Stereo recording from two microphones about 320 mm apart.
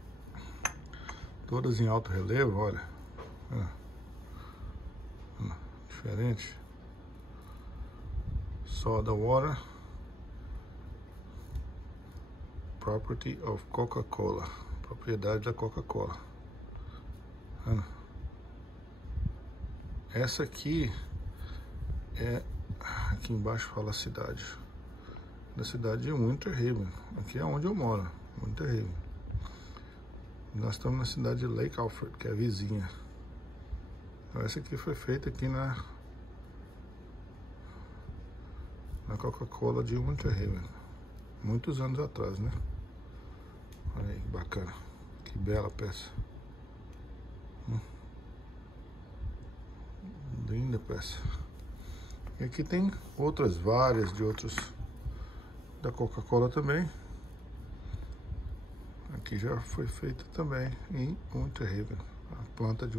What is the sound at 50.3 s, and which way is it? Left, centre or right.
Speech, centre.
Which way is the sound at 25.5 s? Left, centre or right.
Centre.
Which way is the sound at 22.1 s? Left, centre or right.
Centre.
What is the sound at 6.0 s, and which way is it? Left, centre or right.
Speech, centre.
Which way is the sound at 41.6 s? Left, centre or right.
Centre.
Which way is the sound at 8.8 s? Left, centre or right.
Centre.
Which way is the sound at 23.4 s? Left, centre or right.
Centre.